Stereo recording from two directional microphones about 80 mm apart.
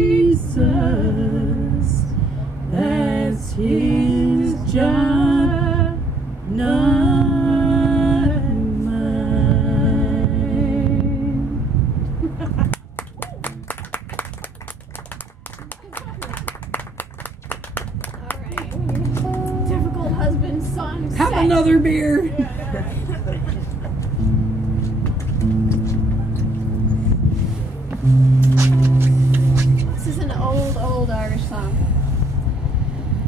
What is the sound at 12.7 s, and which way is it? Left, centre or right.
Clapping, left.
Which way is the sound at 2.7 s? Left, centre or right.
Centre.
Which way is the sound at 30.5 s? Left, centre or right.
Right.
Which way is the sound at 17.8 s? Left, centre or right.
Left.